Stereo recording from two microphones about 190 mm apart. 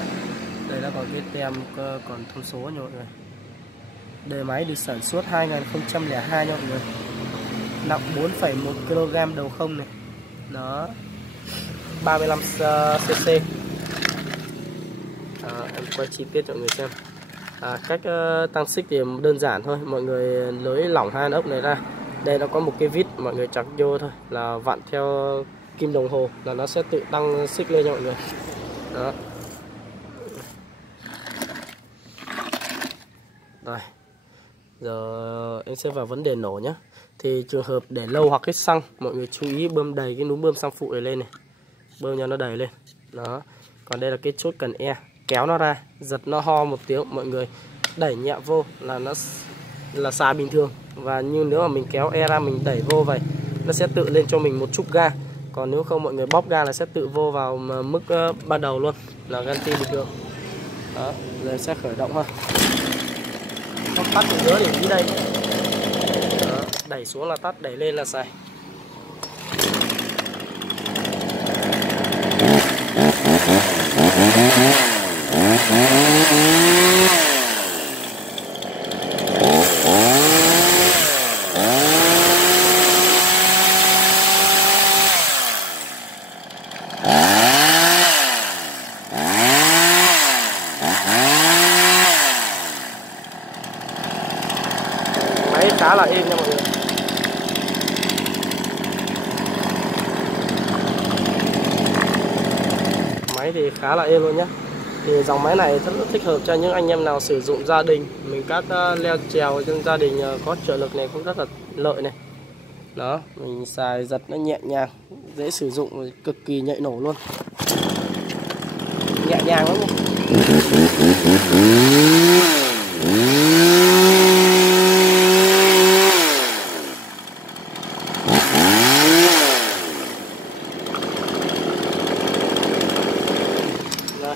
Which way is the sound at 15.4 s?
5° right (ahead or behind).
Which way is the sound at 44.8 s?
10° right (ahead or behind).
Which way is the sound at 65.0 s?
10° left (ahead or behind).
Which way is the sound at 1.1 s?
15° right (ahead or behind).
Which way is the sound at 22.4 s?
10° right (ahead or behind).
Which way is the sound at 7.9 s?
15° right (ahead or behind).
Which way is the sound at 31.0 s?
20° left (ahead or behind).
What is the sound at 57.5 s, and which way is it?
Speech, 5° right (ahead or behind).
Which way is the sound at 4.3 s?
15° right (ahead or behind).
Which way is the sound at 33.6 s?
15° right (ahead or behind).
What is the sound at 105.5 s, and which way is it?
Speech, 15° right (ahead or behind).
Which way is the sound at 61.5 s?
Centre (ahead or behind).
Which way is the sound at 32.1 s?
5° right (ahead or behind).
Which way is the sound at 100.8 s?
5° left (ahead or behind).